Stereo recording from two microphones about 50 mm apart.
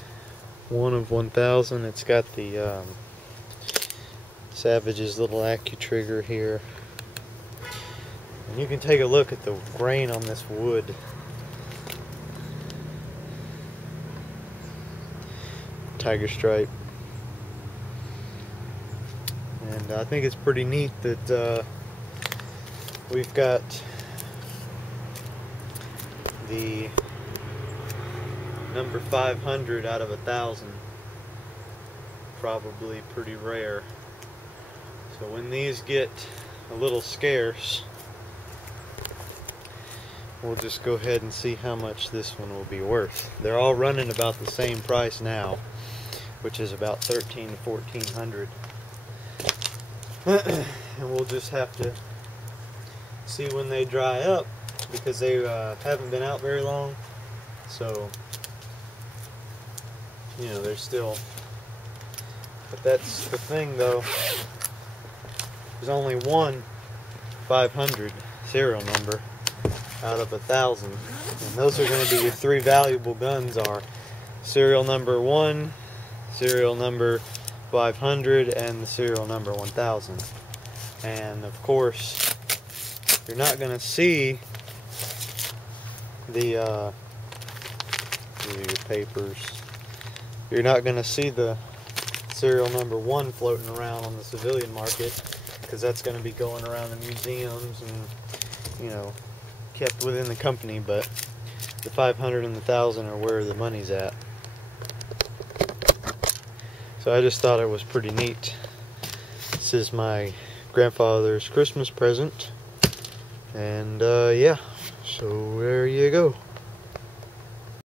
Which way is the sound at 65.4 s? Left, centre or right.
Right.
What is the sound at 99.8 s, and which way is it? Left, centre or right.
Speech, left.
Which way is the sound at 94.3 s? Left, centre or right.
Centre.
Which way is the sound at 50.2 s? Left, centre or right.
Centre.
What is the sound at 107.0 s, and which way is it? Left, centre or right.
Speech, centre.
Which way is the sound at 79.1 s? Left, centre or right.
Left.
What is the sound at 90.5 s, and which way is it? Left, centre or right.
Speech, centre.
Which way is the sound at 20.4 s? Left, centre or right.
Centre.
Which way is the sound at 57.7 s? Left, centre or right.
Centre.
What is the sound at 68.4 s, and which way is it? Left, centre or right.
Chop, left.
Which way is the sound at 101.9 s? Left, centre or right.
Centre.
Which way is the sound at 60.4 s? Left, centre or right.
Centre.